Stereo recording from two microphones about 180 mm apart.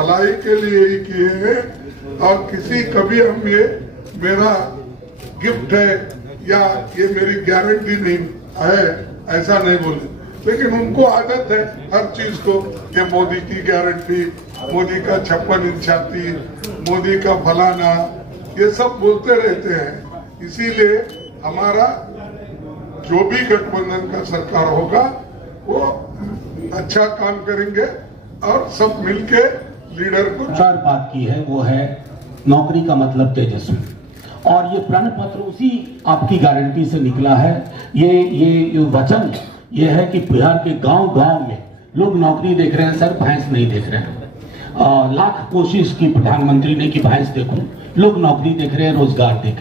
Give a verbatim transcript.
भलाई के लिए ही किए हैं और किसी कभी हम ये मेरा गिफ्ट है या ये मेरी गारंटी नहीं है ऐसा नहीं बोले, लेकिन उनको आदत है हर चीज को ये मोदी की गारंटी, मोदी का छप्पन इंच छाती, मोदी का फलाना, ये सब बोलते रहते हैं। इसीलिए हमारा जो भी गठबंधन का सरकार होगा वो अच्छा काम करेंगे और सब मिलके लीडर को चार बात की है, वो है नौकरी का मतलब तेजस्वी, और ये प्रण पत्र उसी आपकी गारंटी से निकला है। ये ये, ये वचन ये है कि बिहार के गांव गांव में लोग नौकरी देख रहे हैं सर, भैंस नहीं देख रहे हैं। आ, लाख कोशिश की प्रधानमंत्री ने कि भैंस देखो, लोग नौकरी देख रहे हैं, रोजगार देख रहे हैं।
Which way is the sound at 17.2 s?
50° right (ahead or behind).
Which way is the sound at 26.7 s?
50° right (ahead or behind).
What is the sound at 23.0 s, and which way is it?
A man's voice, 55° right (ahead or behind).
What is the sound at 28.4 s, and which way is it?
A man's voice, 55° right (ahead or behind).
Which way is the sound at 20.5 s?
55° right (ahead or behind).